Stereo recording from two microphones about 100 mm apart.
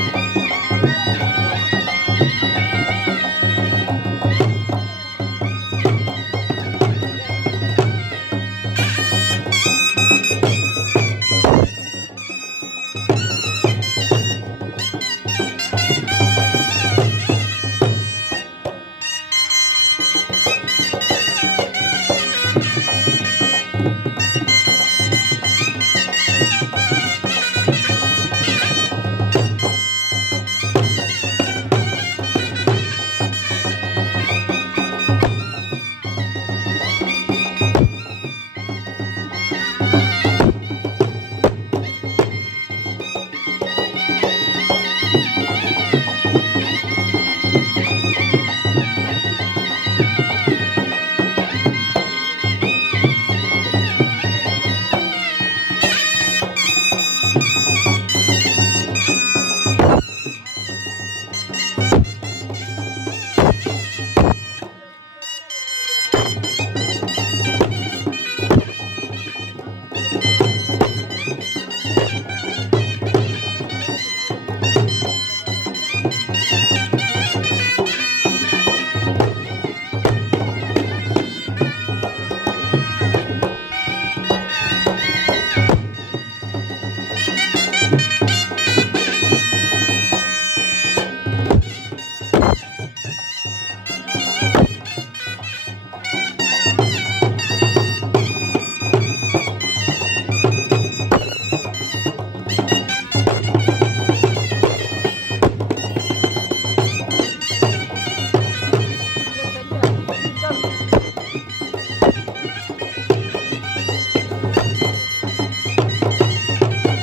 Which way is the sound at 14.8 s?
15° left (ahead or behind).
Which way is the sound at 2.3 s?
55° left (ahead or behind).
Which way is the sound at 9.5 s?
10° left (ahead or behind).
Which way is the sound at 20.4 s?
15° left (ahead or behind).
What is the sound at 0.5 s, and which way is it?
Music, 30° right (ahead or behind).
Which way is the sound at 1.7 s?
15° right (ahead or behind).